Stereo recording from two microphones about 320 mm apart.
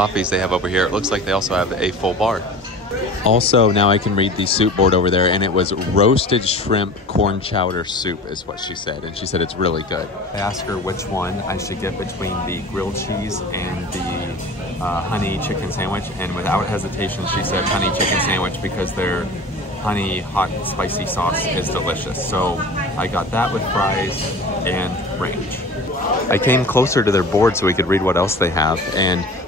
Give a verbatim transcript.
coffees they have over here. It looks like they also have a full bar. Also, now I can read the soup board over there, and it was roasted shrimp corn chowder soup is what she said, and she said it's really good. I asked her which one I should get between the grilled cheese and the uh, honey chicken sandwich, and without hesitation she said honey chicken sandwich because their honey hot spicy sauce is delicious. So I got that with fries and ranch. I came closer to their board so we could read what else they have, and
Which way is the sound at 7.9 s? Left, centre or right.
Centre.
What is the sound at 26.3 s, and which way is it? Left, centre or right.
Speech, centre.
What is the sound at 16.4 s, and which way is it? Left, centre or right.
Speech, centre.